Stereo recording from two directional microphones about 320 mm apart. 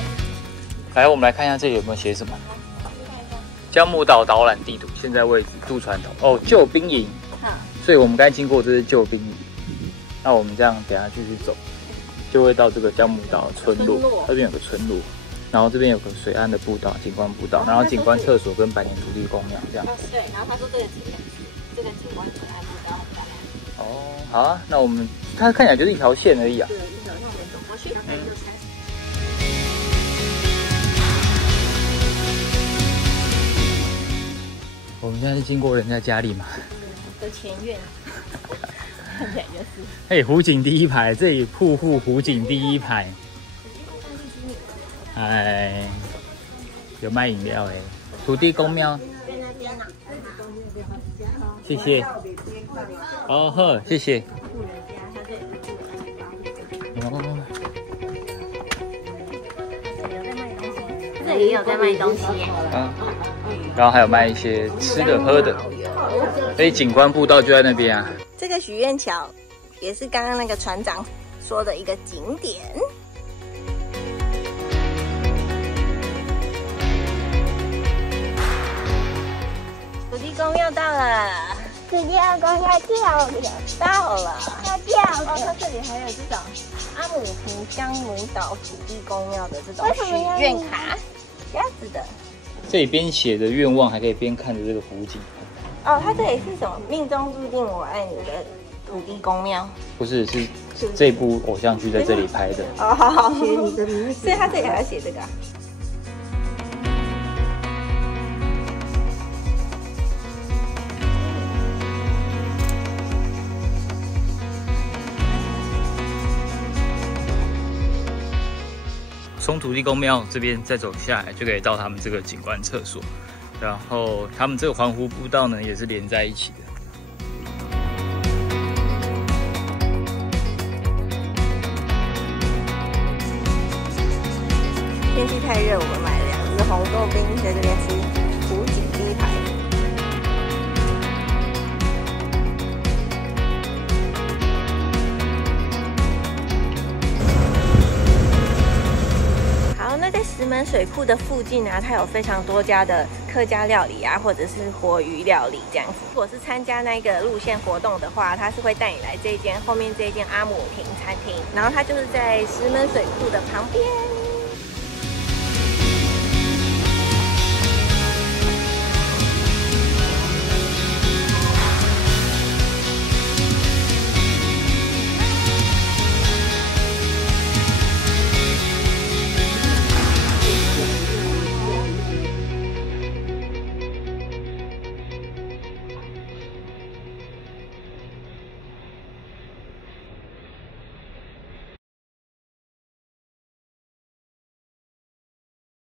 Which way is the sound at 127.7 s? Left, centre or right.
Centre.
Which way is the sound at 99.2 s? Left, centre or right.
Centre.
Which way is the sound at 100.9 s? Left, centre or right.
Left.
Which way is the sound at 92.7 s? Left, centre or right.
Centre.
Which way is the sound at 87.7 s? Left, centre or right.
Centre.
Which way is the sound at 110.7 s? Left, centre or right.
Centre.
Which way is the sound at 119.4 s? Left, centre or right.
Centre.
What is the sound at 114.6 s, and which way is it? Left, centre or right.
Music, centre.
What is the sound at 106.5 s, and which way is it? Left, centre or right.
Music, centre.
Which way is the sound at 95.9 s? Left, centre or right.
Centre.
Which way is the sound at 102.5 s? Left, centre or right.
Centre.